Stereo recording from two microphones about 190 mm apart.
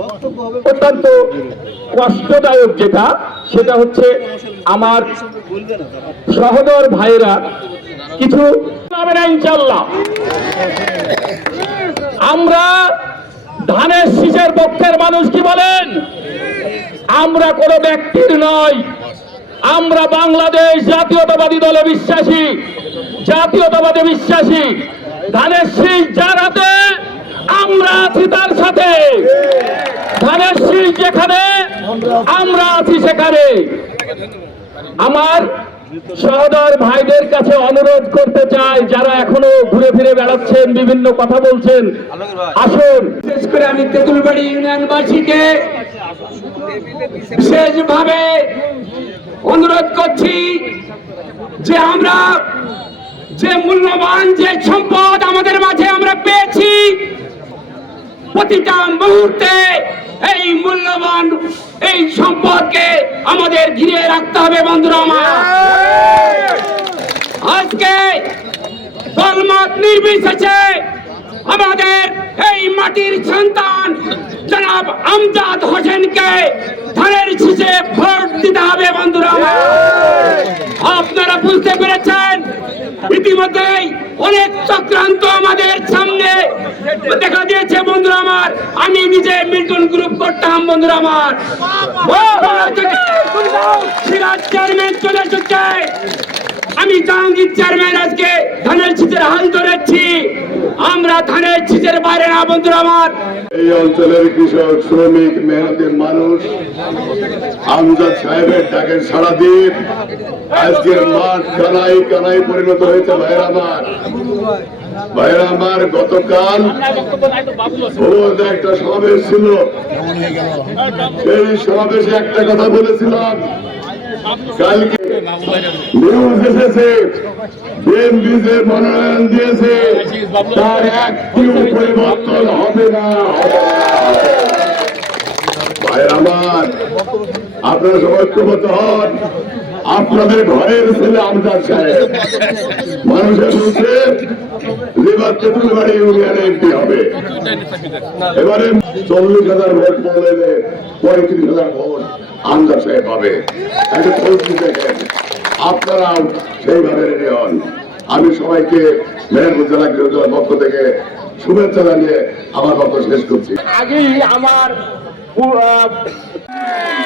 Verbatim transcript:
অত্যন্ত কষ্টদায়ক যেটা সেটা হচ্ছে আমার সহোদর ভাইয়েরা কিছু হবে না ইনশাআল্লাহ। আমরা ধানের শীষের পক্ষের মানুষ কি বলেন? আমরা কোনো ব্যক্তির নয়, আমরা বাংলাদেশ জাতীয়তাবাদী দলে বিশ্বাসী, জাতীয়তাবাদে বিশ্বাসী। ধানের শীষ যার হাতে আমরা আছি তার সাথে, ধানের শীষ যেখানে আমরা আছি সেখানে। আমার সহোদর ভাইদের কাছে অনুরোধ করতে চাই, যারা এখনো ঘুরে ফিরে বেড়াচ্ছেন, বিভিন্ন কথা বলছেন, আসুন। বিশেষ করে আমি তেঁতুলবাড়ি ইউনিয়নবাসীকে বিশেষভাবে অনুরোধ করছি যে আমরা যে মূল্যবান যে সম্পদ আমাদের মাঝে আমরা পেয়েছি, প্রতিটা মুহূর্তে এই মূল্যবান এই সম্পদকে আমাদের ঘিরে রাখতে হবে। বন্ধুরা আমার, আজকে দলমত নির্বিশেষে আমাদের এই মাটির সন্তান জনাব আমজাদ হোসেনকে ধানের শীষে ভোট দিতে হবে। বন্ধুরা আমার, আপনারা বুঝতে পেরেছেন ইতিমধ্যেই অনেক চক্রান্ত আমাদের সামনে দেখা দিয়েছে। বন্ধুরা আমার, আমি নিজে মিল্টন গ্রুপ করতাম। বন্ধুরা আমার, সিরাজ চেয়ারম্যান চলে এসেছে, আমি জাহাঙ্গীর চেয়ারম্যান আজকে ধানের শীষের হাল ধরেছি। আমরা ধানের শীষের বাইরে না। বন্ধুরা আমার, এই অঞ্চলের কৃষক, শ্রমিক, মেহনতি মানুষ আমজাদ সাহেবের ডাকে সাড়া দিয়ে আজকের মাঠ কানাই কানাই পরিণত হয়েছে। ভাইরা আমার, ভাইরা আমার, গতকাল একটা সমাবেশ ছিল, সেই সমাবেশে একটা কথা বলেছিলাম, কালকে নিউজ এসেছে বিএনপি যে মনোনয়ন দিয়েছে তার একটিও পরিবর্তন হবে না। ভাইরা আমার, আপনারা সবাই ঐক্যবদ্ধ হন। আপনাদের ঘরের ছেলে আমজাদ সাহেব, মানুষের মুখে লিভার তেঁতুলবাড়ি ইউনিয়নে এমপি হবে। এবারে চল্লিশ হাজার ভোট বলে পঁয়ত্রিশ হাজার ভোট আমজাদ সাহেব হবে। একটা খোঁজ দেখেন, আপনারাও সেইভাবে রেডি হন। আমি সবাইকে মেহেরপুর জেলা কৃষক জেলার পক্ষ থেকে শুভেচ্ছা জানিয়ে আমার বক্তব্য শেষ করছি। আগেই আমার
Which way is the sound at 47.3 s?
Centre (ahead or behind).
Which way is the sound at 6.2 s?
25° right (ahead or behind).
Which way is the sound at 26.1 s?
Centre (ahead or behind).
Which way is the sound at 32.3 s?
25° right (ahead or behind).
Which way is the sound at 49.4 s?
Centre (ahead or behind).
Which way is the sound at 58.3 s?
Centre (ahead or behind).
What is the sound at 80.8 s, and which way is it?
A man's voice, centre (ahead or behind).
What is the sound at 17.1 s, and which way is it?
A man's voice, 30° right (ahead or behind).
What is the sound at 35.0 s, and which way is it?
A man's voice, 25° right (ahead or behind).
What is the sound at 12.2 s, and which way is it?
A man's voice, 30° right (ahead or behind).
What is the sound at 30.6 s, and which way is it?
A man's voice, 25° right (ahead or behind).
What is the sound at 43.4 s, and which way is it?
A man's voice, 5° left (ahead or behind).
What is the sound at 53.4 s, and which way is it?
A man's voice, centre (ahead or behind).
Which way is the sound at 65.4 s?
15° right (ahead or behind).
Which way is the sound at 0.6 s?
20° right (ahead or behind).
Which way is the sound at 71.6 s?
Centre (ahead or behind).